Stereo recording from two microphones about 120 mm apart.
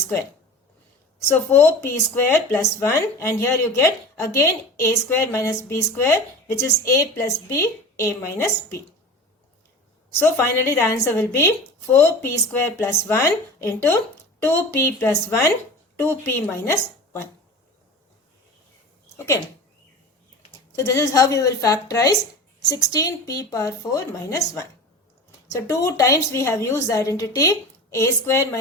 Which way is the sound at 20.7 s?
30° left (ahead or behind).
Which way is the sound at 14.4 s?
20° left (ahead or behind).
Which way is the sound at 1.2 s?
20° left (ahead or behind).